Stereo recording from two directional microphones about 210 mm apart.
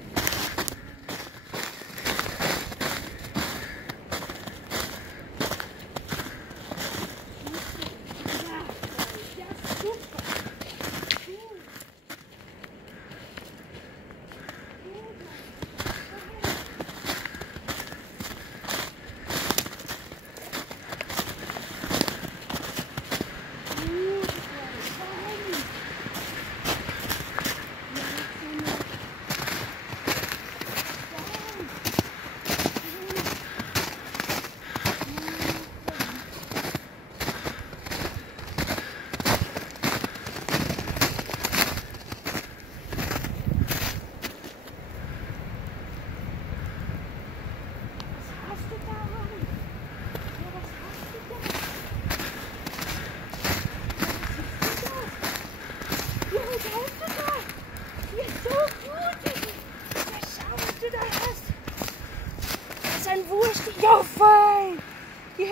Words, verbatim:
Wurst, ja fein!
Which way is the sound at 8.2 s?
10° right (ahead or behind).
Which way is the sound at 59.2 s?
Centre (ahead or behind).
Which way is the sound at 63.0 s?
10° right (ahead or behind).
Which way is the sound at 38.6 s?
5° right (ahead or behind).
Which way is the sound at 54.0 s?
10° right (ahead or behind).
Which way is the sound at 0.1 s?
15° right (ahead or behind).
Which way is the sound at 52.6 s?
Centre (ahead or behind).